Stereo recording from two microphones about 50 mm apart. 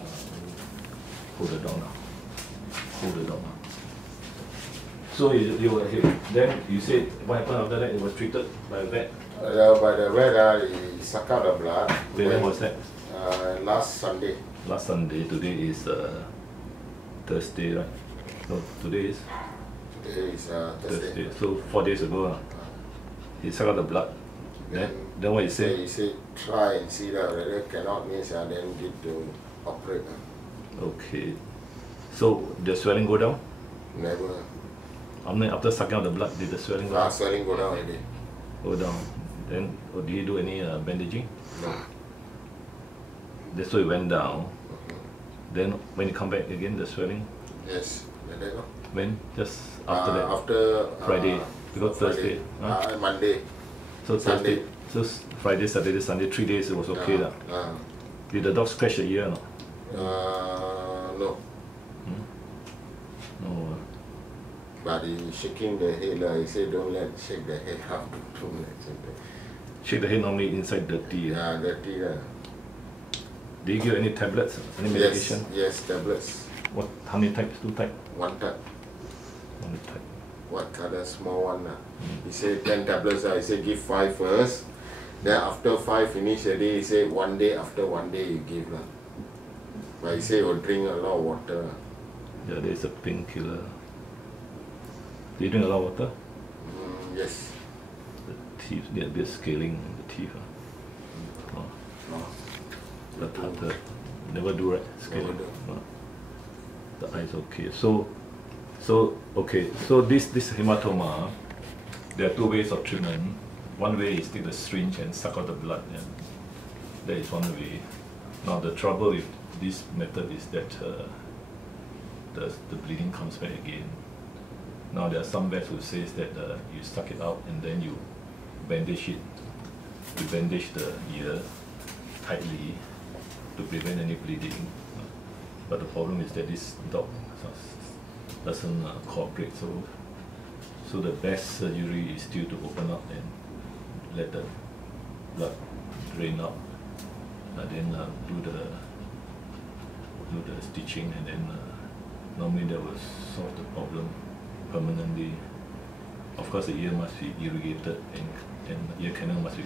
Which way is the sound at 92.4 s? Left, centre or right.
Left.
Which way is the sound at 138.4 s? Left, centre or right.
Centre.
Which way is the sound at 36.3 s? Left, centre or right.
Centre.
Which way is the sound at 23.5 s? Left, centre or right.
Centre.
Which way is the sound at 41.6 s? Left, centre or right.
Centre.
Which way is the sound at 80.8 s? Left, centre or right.
Right.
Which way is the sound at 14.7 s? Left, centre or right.
Left.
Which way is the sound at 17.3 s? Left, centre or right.
Centre.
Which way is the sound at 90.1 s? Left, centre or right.
Right.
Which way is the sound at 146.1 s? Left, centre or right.
Centre.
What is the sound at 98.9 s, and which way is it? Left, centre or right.
Speech, left.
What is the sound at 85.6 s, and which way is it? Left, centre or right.
Speech, right.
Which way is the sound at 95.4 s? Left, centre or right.
Centre.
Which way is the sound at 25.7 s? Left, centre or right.
Right.